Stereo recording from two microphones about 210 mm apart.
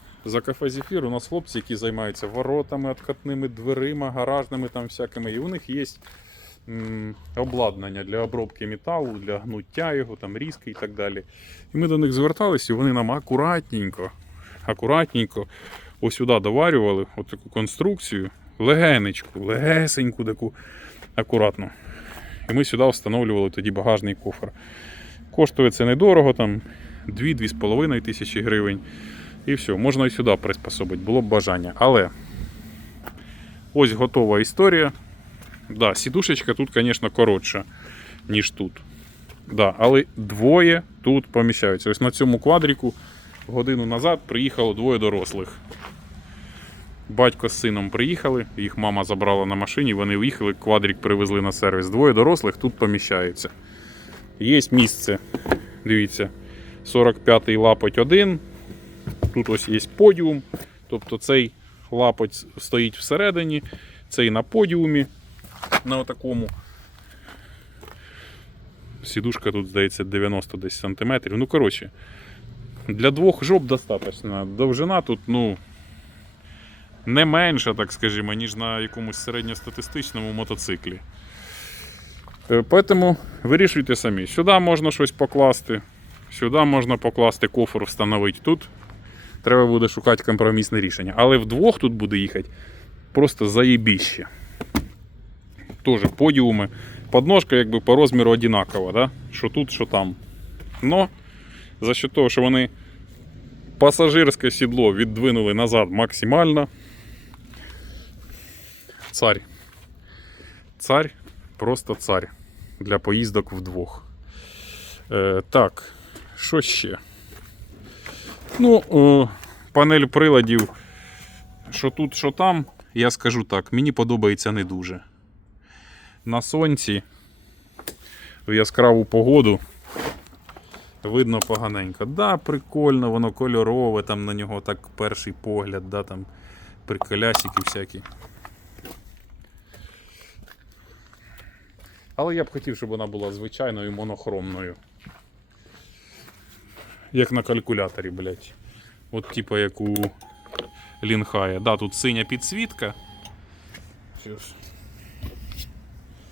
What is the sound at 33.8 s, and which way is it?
Speech, 5° left (ahead or behind).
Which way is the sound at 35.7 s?
Centre (ahead or behind).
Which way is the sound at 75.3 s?
5° left (ahead or behind).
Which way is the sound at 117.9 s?
25° left (ahead or behind).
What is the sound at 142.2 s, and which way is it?
Speech, 15° left (ahead or behind).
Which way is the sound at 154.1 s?
25° right (ahead or behind).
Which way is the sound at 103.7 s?
5° left (ahead or behind).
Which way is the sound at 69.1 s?
5° left (ahead or behind).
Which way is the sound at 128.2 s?
10° left (ahead or behind).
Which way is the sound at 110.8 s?
10° left (ahead or behind).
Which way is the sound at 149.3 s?
10° right (ahead or behind).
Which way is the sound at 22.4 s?
Centre (ahead or behind).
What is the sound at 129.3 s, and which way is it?
Speech, 45° left (ahead or behind).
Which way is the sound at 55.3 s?
10° right (ahead or behind).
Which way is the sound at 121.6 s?
5° right (ahead or behind).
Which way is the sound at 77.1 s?
5° left (ahead or behind).